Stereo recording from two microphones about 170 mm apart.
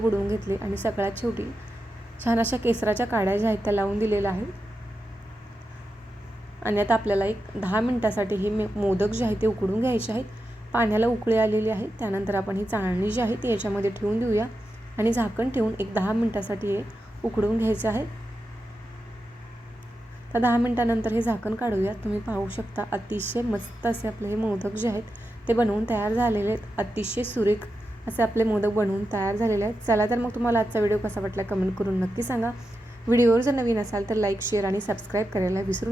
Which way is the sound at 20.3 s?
10° right (ahead or behind).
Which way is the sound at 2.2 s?
10° right (ahead or behind).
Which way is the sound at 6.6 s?
10° right (ahead or behind).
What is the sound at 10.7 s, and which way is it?
A woman's voice, 10° right (ahead or behind).